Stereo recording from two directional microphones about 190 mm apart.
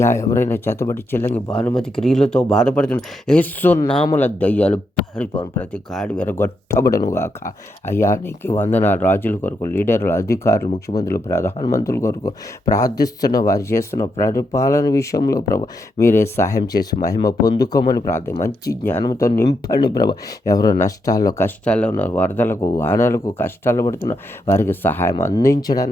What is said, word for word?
ఎవరైనా చేతబడి చెల్లంగి భానుమతి క్రియలతో బాధపడుతున్న యేసు నామముల దయ్యాలు పారిపోను, ప్రతి కాడి విరగొట్టబడను గాక. అయ్యా నీకు వందనాలు. రాజుల కొరకు, లీడర్లు, అధికారులు, ముఖ్యమంత్రులు, ప్రధానమంత్రుల కొరకు ప్రార్థిస్తున్న వారు చేస్తున్న పరిపాలన విషయంలో ప్రభు మీరే సహాయం చేసి మహిమ పొందుకోమని ప్రార్థన. మంచి జ్ఞానంతో నింపండి ప్రభు. ఎవరో నష్టాల్లో కష్టాల్లో ఉన్న వరదలకు వానలకు కష్టాలు పడుతున్న వారికి సహాయం అందించడానికి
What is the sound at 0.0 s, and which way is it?
Speech, 15° left (ahead or behind).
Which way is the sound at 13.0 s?
20° left (ahead or behind).